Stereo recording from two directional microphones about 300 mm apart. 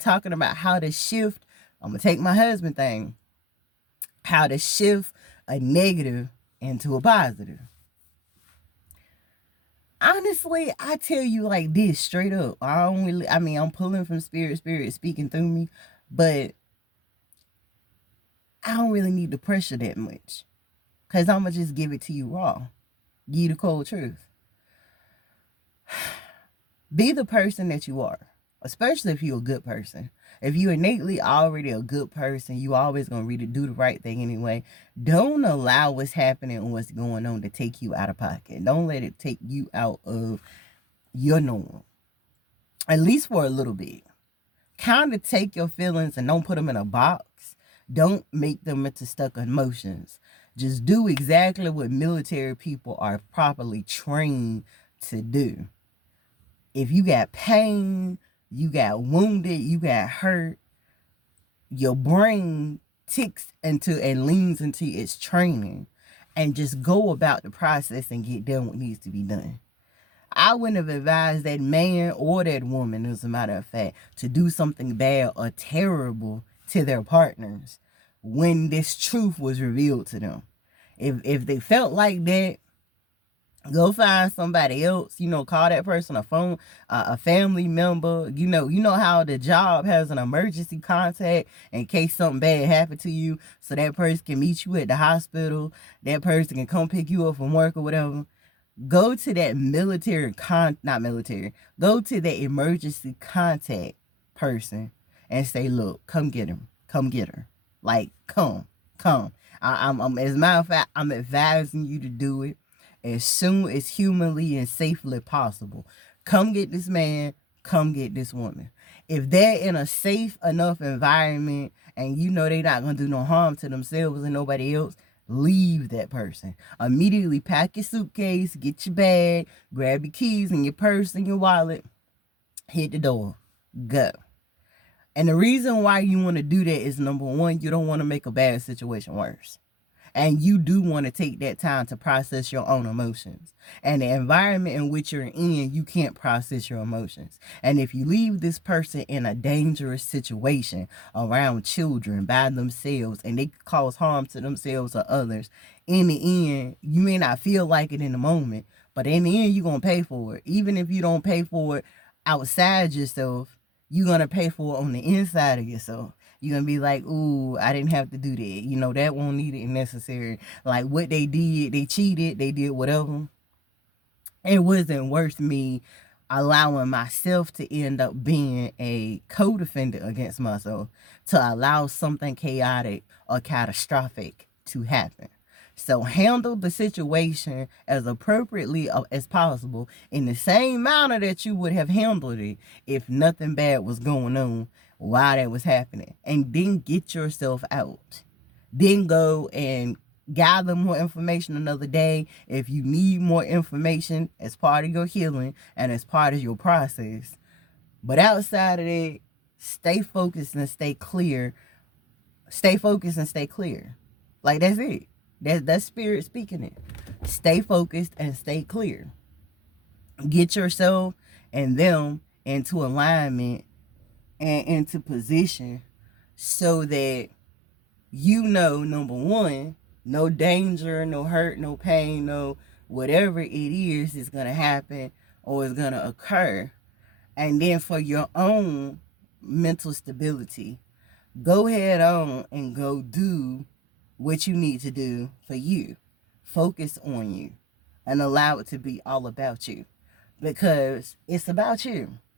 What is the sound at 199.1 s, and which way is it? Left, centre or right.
Speech, left.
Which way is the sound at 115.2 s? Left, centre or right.
Left.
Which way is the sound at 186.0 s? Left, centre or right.
Left.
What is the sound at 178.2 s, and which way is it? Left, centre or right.
Speech, left.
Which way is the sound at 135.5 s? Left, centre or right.
Left.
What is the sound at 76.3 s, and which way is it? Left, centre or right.
Speech, left.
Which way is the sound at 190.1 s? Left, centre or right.
Left.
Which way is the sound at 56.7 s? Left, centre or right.
Left.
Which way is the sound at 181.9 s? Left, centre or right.
Left.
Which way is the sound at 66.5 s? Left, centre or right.
Left.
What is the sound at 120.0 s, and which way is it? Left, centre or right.
Speech, left.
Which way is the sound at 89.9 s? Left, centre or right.
Left.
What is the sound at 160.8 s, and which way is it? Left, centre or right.
Speech, left.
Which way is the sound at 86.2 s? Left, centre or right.
Left.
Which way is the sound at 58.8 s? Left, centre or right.
Left.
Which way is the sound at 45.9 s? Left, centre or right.
Left.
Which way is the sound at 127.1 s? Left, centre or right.
Left.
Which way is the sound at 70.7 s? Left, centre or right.
Left.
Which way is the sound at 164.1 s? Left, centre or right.
Left.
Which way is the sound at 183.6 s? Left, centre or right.
Left.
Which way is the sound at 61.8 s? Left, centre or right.
Left.